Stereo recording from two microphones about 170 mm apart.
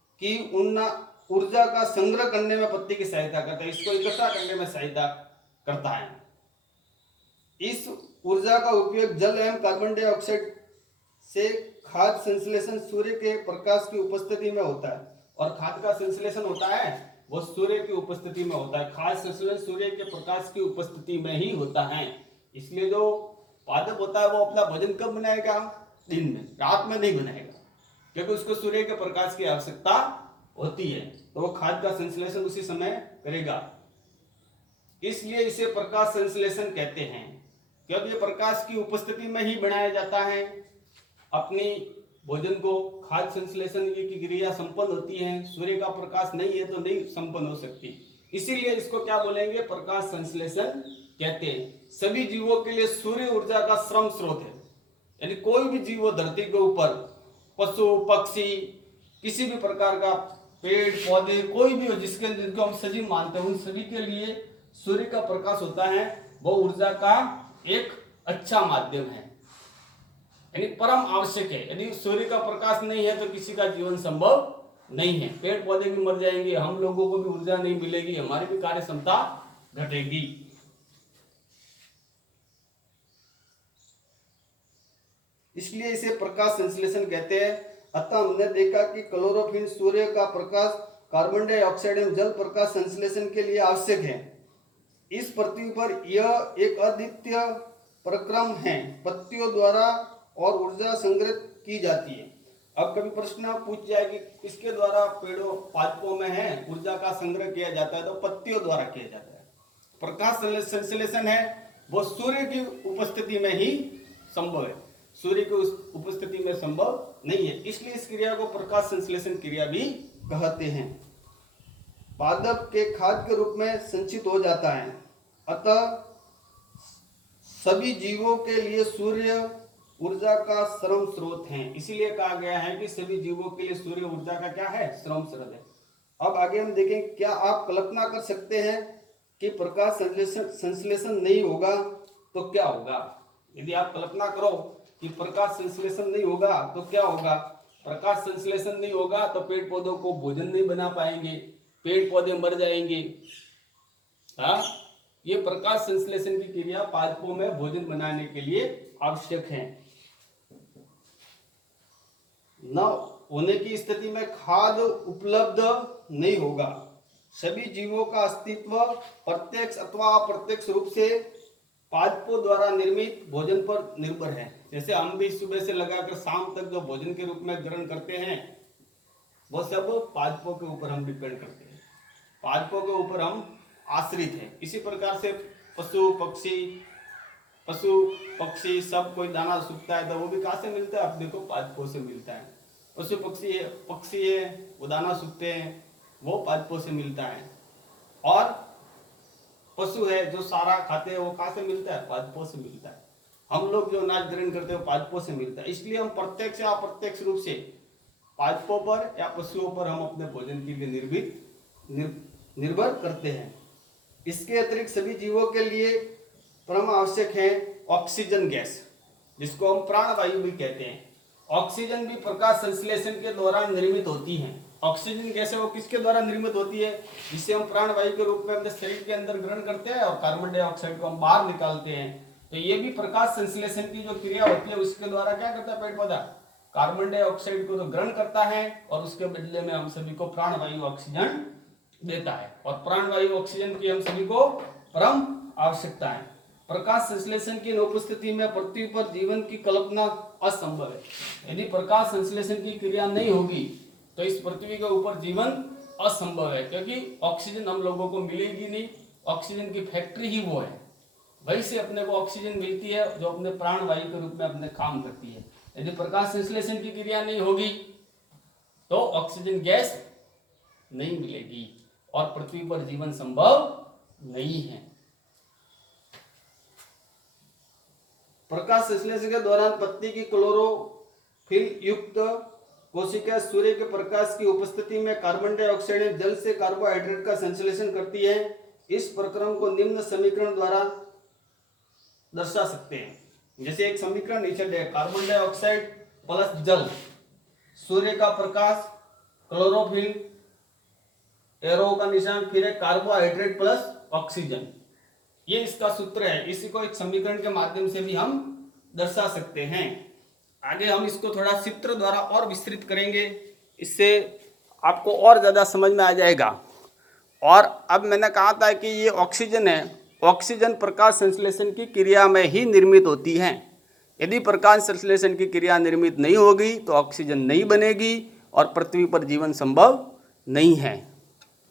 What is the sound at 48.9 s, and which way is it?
A man's voice, 35° left (ahead or behind).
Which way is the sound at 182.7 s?
45° left (ahead or behind).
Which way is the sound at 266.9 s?
30° left (ahead or behind).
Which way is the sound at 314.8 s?
15° left (ahead or behind).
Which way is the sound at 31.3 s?
40° left (ahead or behind).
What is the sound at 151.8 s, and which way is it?
A man's voice, 35° left (ahead or behind).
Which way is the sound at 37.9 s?
45° left (ahead or behind).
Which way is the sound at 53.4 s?
45° left (ahead or behind).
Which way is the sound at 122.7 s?
45° left (ahead or behind).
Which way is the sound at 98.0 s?
45° left (ahead or behind).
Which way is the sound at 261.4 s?
30° left (ahead or behind).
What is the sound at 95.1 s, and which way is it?
Speech, 50° left (ahead or behind).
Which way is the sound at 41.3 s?
40° left (ahead or behind).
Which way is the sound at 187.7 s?
45° left (ahead or behind).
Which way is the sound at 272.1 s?
35° left (ahead or behind).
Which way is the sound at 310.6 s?
55° left (ahead or behind).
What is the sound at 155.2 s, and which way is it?
A man's voice, 35° left (ahead or behind).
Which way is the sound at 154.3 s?
35° left (ahead or behind).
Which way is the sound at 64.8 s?
25° left (ahead or behind).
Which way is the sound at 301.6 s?
20° left (ahead or behind).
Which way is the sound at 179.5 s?
40° left (ahead or behind).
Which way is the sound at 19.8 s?
35° left (ahead or behind).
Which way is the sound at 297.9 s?
25° left (ahead or behind).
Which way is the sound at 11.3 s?
45° left (ahead or behind).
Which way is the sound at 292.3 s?
45° left (ahead or behind).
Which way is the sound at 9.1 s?
45° left (ahead or behind).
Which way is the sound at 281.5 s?
45° left (ahead or behind).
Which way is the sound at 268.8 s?
35° left (ahead or behind).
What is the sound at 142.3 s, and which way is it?
A man's voice, 45° left (ahead or behind).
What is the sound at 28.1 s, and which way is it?
A man's voice, 45° left (ahead or behind).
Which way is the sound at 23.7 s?
45° left (ahead or behind).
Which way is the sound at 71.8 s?
30° left (ahead or behind).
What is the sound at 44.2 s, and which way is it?
Speech, 40° left (ahead or behind).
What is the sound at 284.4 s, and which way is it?
Speech, 45° left (ahead or behind).